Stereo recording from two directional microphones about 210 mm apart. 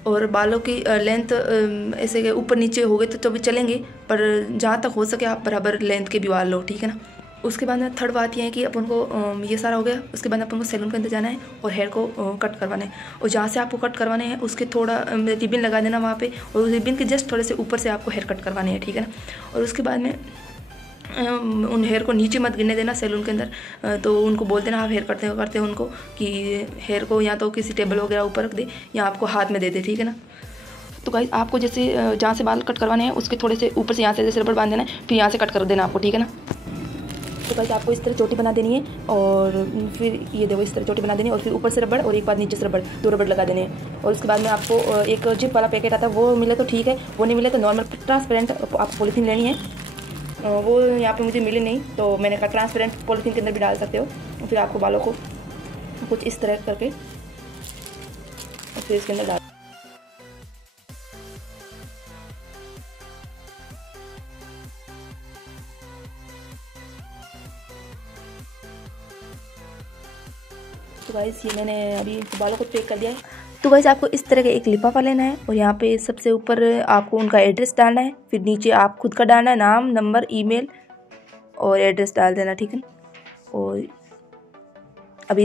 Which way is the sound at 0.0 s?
5° right (ahead or behind).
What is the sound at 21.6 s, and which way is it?
Speech, 5° right (ahead or behind).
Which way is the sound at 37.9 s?
20° right (ahead or behind).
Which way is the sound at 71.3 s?
30° right (ahead or behind).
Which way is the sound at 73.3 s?
10° left (ahead or behind).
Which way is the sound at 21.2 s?
5° right (ahead or behind).